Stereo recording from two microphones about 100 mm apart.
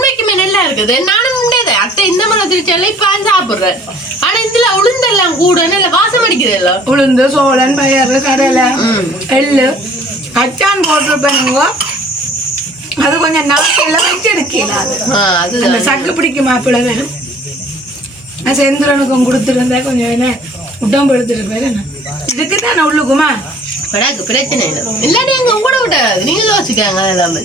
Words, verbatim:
உண்மைக்குமே நல்லா இருக்குது. நானும் உண்டேதே அத்தை இந்த மாதிரி இப்ப சாப்பிடுறேன். ஆனா இதுல உளுந்தெல்லாம் கூட நல்ல வாசம் அடிக்குது. எல்லாம் உளுந்து, சோளன், பயறு, கடலை, எள்ளு, அச்சான் போட்டிருப்பானுங்க. அது கொஞ்சம் நாட்கள்ல வச்செடுக்கல. சக்கு பிடிக்கும் மாப்பிள்ள வேணும். நான் செந்திரனுக்கும் கொடுத்துருந்தா கொஞ்சம் என்ன உடம்பு எடுத்துருப்பேன். இதுக்குதான் நான் உள்ளுக்குமா பிரச்சனை இல்லை. இல்லாட்டி எங்க கூட விடாது. நீங்க யோசிக்காங்க எல்லாமே.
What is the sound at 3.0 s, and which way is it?
A woman's voice, 50° left (ahead or behind).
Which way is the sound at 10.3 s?
5° right (ahead or behind).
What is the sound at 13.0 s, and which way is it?
A man's voice, 5° right (ahead or behind).